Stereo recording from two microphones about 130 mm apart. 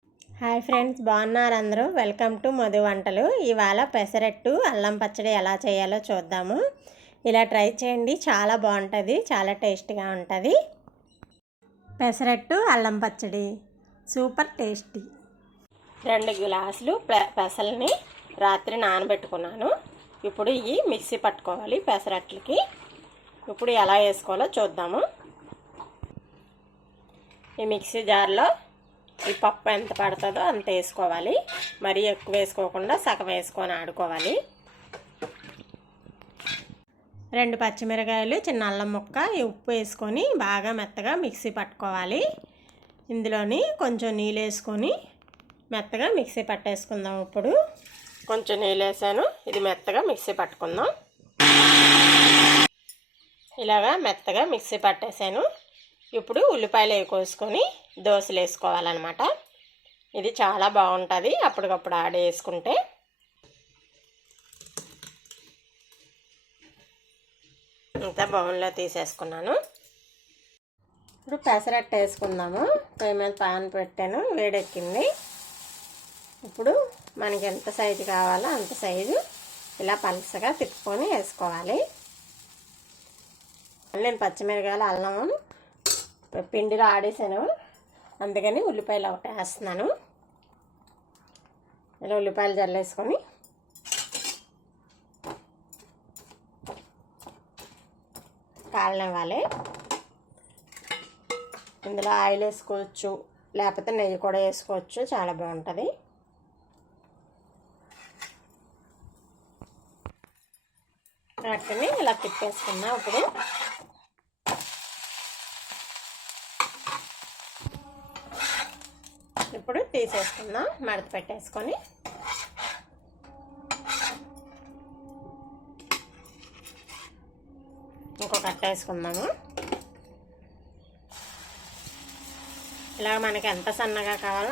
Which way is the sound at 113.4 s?
40° left (ahead or behind).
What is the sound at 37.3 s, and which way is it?
A woman's voice, 5° right (ahead or behind).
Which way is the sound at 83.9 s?
15° left (ahead or behind).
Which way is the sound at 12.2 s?
15° right (ahead or behind).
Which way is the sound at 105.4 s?
15° left (ahead or behind).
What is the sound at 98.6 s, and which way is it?
Speech, 20° left (ahead or behind).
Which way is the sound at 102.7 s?
40° left (ahead or behind).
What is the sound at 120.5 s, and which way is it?
Speech, 5° left (ahead or behind).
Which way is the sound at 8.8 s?
5° right (ahead or behind).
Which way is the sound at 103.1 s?
25° left (ahead or behind).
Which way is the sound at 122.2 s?
40° left (ahead or behind).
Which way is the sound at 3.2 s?
60° left (ahead or behind).